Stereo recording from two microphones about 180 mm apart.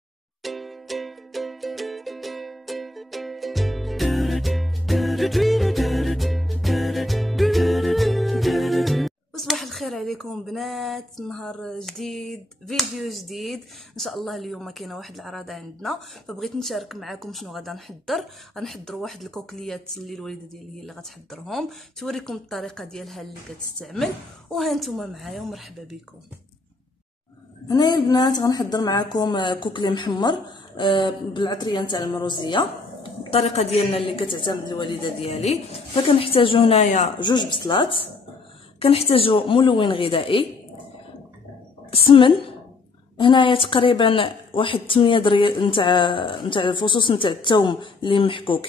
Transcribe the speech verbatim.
وصباح الخير عليكم بنات، نهار جديد، فيديو جديد ان شاء الله. اليوم كاينه واحد العراضه عندنا، فبغيت نشارك معكم شنو غادا نحضر. غنحضروا واحد الكوكليات اللي الوالده ديالي هي اللي غتحضرهم، توريكم الطريقه ديالها اللي كتستعمل، وها نتوما معايا ومرحبا بكم. هنايا البنات غنحضر معكم كوكلي محمر بالعطريه نتاع المروزيه بالطريقه ديالنا اللي كتعتمد الوالده ديالي. فكنحتاجو هنايا جوج بصلات، كنحتاجو ملون غذائي، سمن هنايا تقريبا واحد ثمانية دريال نتاع نتاع الفصوص نتاع الثوم اللي محكوك،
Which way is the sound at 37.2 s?
25° left (ahead or behind).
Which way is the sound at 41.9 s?
30° left (ahead or behind).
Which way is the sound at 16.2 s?
Centre (ahead or behind).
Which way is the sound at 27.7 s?
20° left (ahead or behind).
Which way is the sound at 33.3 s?
35° left (ahead or behind).